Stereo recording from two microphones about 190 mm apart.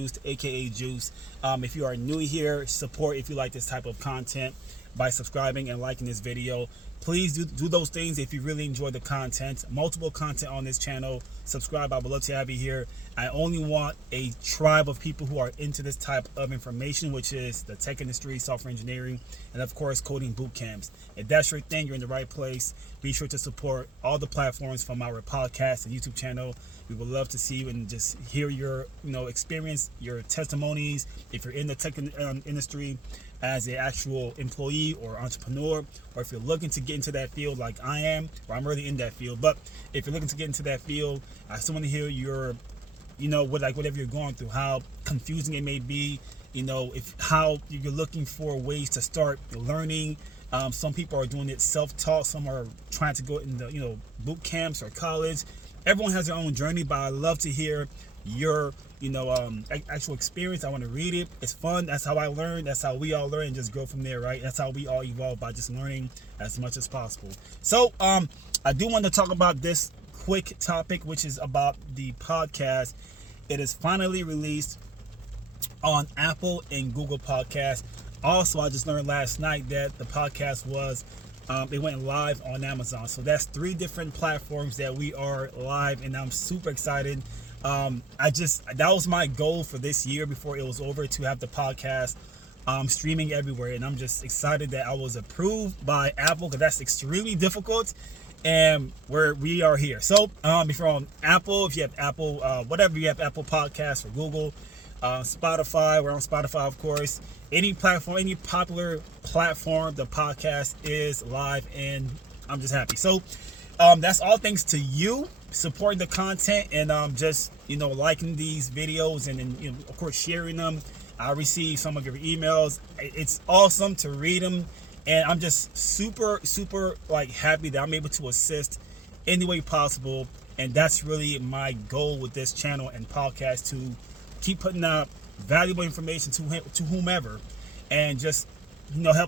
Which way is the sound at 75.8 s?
15° right (ahead or behind).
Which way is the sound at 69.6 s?
15° right (ahead or behind).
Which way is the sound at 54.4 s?
15° right (ahead or behind).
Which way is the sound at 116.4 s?
15° right (ahead or behind).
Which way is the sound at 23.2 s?
15° right (ahead or behind).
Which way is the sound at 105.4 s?
10° right (ahead or behind).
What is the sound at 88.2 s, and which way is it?
Speech, 20° right (ahead or behind).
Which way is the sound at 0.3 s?
15° right (ahead or behind).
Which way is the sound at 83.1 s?
15° right (ahead or behind).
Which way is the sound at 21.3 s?
15° right (ahead or behind).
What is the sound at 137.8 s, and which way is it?
Speech, 15° right (ahead or behind).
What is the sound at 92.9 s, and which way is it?
Speech, 10° right (ahead or behind).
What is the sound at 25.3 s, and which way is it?
Speech, 15° right (ahead or behind).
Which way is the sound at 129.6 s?
15° right (ahead or behind).